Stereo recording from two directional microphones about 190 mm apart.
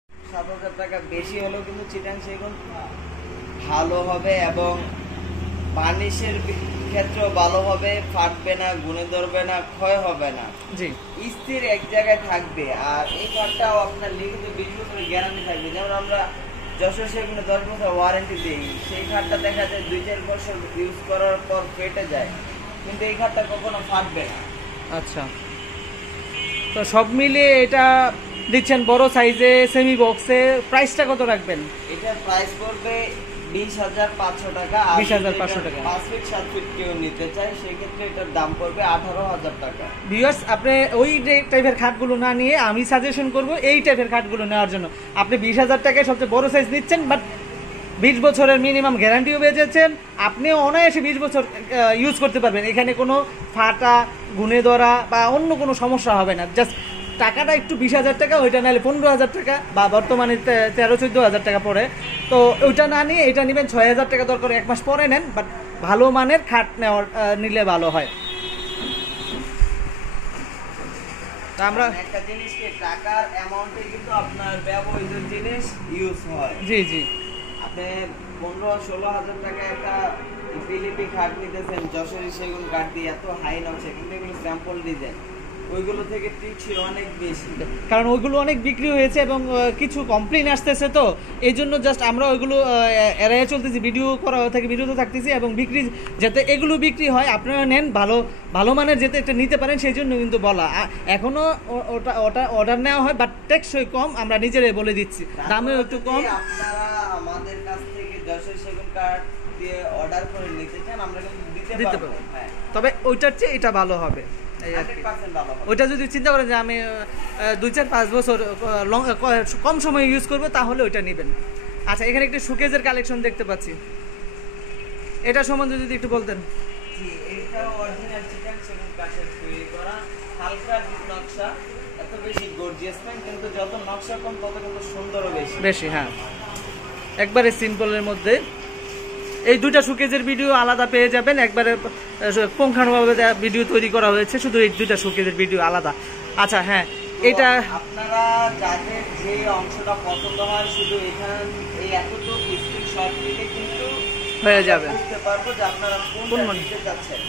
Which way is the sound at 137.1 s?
Centre (ahead or behind).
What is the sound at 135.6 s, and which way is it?
A man's voice, centre (ahead or behind).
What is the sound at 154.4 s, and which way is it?
A man's voice, centre (ahead or behind).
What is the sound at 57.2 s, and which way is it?
A woman's voice, 20° left (ahead or behind).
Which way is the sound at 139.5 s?
5° left (ahead or behind).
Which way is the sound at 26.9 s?
Centre (ahead or behind).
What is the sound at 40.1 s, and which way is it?
Speech, 5° left (ahead or behind).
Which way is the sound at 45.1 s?
10° right (ahead or behind).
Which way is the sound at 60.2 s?
Centre (ahead or behind).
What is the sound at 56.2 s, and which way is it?
A man's voice, 5° right (ahead or behind).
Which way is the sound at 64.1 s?
5° left (ahead or behind).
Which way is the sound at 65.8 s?
10° left (ahead or behind).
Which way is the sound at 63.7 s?
20° left (ahead or behind).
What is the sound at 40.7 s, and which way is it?
Yodeling, 25° left (ahead or behind).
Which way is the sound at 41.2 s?
10° left (ahead or behind).